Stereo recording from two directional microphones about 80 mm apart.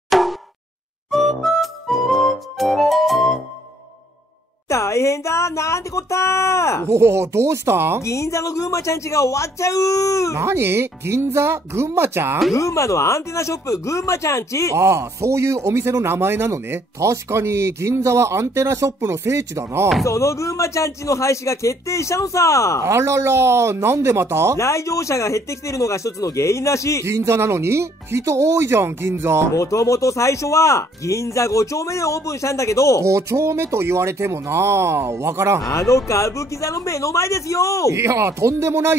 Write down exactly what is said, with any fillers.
大変だ、なんてこった。おお、どうしたん？銀座のぐんまちゃんちが終わっちゃう。何？銀座？ぐんまちゃん？群馬のアンテナショップ、ぐんまちゃんち。ああ、そういうお店の名前なのね。確かに、銀座はアンテナショップの聖地だな。そのぐんまちゃんちの廃止が決定したのさ。あらら、なんでまた？来場者が減ってきてるのが一つの原因らしい。銀座なのに？人多いじゃん、銀座。もともと最初は、銀座ご丁目でオープンしたんだけど。ご丁目と言われてもな。わからん。あの歌舞伎座の目の前ですよ。いや、とんでもない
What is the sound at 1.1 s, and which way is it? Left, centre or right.
Music, centre.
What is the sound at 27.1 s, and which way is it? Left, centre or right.
Speech, right.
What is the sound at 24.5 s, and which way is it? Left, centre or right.
Speech, left.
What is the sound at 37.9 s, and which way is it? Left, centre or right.
Speech, right.